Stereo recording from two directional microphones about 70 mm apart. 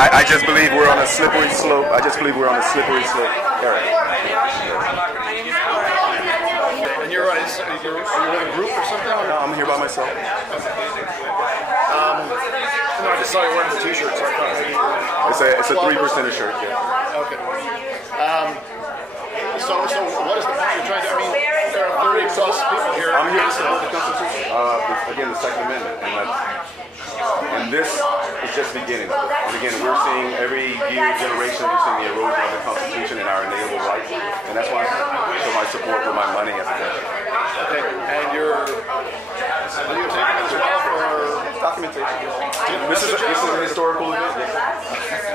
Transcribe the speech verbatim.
I, I just believe we're on a slippery slope. I just believe we're on a slippery slope. Eric. And you're right. So you're, you're with a group or something? Or? No, I'm here by myself. Um, no, I just saw you wearing the T-shirt. So I thought maybe it's a it's a three percenter shirt. Yeah. Okay. Um, so so what is the point you're trying to? I mean, there are thirty plus people here. I'm here to support the Constitution. Uh, again, the Second Amendment, and that's, and this is just beginning. And again, we're seeing every year, generation, we're seeing the erosion of the Constitution and our inalienable rights, and that's why I show my support with my money as a candidate. Okay, and you're videotaping as well for documentation. This is a, this is a historical event.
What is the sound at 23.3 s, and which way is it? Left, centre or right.
Speech, centre.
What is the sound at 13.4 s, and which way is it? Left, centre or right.
Speech, right.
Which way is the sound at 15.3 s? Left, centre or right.
Right.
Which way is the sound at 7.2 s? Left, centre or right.
Centre.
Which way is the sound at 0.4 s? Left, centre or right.
Centre.